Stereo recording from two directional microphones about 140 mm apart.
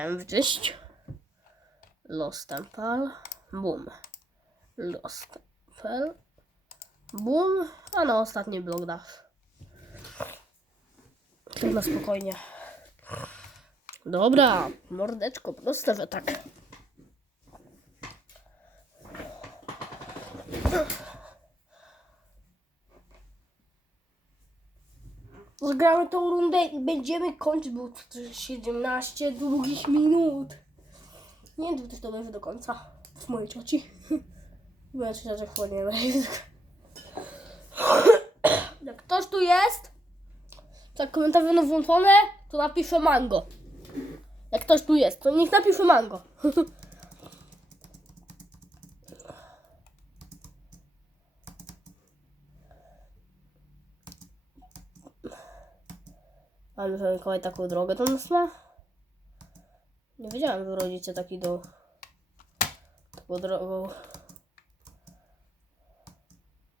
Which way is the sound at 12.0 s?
5° left (ahead or behind).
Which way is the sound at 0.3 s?
35° right (ahead or behind).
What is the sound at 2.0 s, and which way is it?
Speech, 30° right (ahead or behind).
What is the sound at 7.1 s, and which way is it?
Speech, 25° right (ahead or behind).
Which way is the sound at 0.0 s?
15° right (ahead or behind).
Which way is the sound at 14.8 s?
15° left (ahead or behind).